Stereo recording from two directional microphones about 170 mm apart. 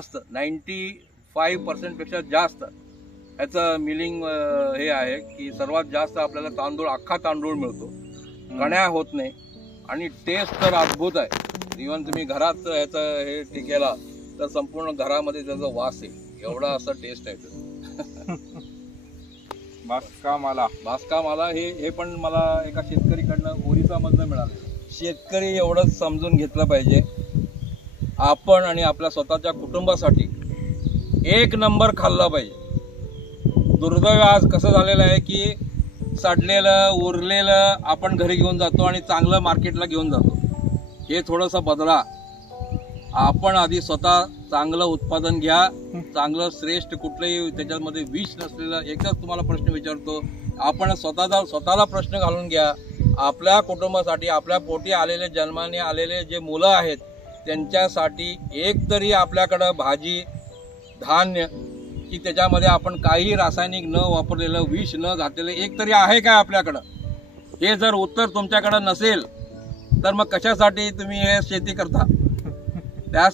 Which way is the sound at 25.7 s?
10° right (ahead or behind).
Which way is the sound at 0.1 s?
10° right (ahead or behind).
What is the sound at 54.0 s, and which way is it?
A man's voice, 30° right (ahead or behind).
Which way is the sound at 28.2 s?
10° right (ahead or behind).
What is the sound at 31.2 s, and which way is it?
A man's voice, 5° right (ahead or behind).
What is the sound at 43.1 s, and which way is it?
Speech, 5° right (ahead or behind).